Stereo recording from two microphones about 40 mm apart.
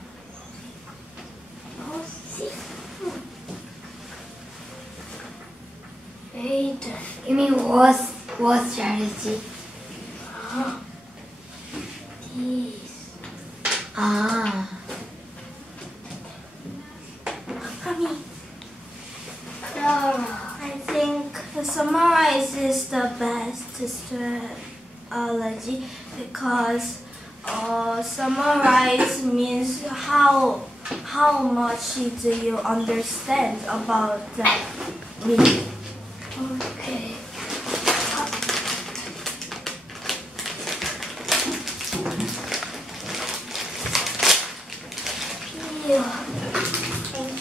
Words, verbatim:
Wait, give me worse, worse strategy. Oh, this. Ah. Come here. Oh, I think the summarize is the best strategy because uh, summarize means how how much do you understand about the reading. Okay. Yeah.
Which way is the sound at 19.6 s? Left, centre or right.
Left.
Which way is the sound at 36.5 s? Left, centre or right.
Centre.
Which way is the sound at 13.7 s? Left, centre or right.
Centre.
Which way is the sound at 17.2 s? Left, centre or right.
Centre.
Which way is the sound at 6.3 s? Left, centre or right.
Left.